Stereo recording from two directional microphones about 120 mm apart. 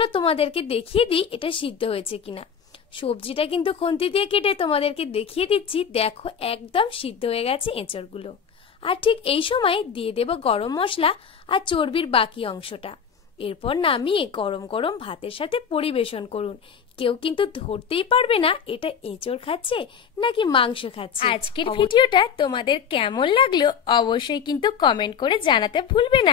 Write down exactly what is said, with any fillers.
তোমাদেরকে দেখিয়ে দিই এটা সিদ্ধ হয়েছে কিনা। সবজিটা কিন্তু খুন্তি দিয়ে কেটে তোমাদেরকে দেখিয়ে দিচ্ছি, দেখো একদম সিদ্ধ হয়ে গেছে এঁচড়গুলো। আর ঠিক এই সময় দিয়ে দেব গরম মশলা আর চর্বির বাকি অংশটা। এরপর নামিয়ে গরম গরম ভাতের সাথে পরিবেশন করুন। কেউ কিন্তু ধরতেই পারবে না এটা এঁচড় খাচ্ছে নাকি মাংস খাচ্ছে। আজকের ভিডিওটা তোমাদের কেমন লাগলো অবশ্যই কিন্তু কমেন্ট করে জানাতে ভুলবে না।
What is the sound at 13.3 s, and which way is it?
Speech, 50° left (ahead or behind).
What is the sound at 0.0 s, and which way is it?
Speech, 50° left (ahead or behind).